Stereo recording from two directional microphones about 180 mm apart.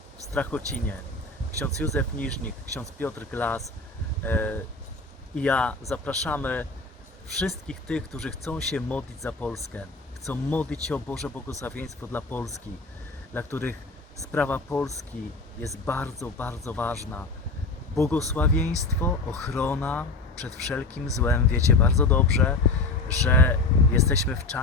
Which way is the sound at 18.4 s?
10° left (ahead or behind).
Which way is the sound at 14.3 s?
10° left (ahead or behind).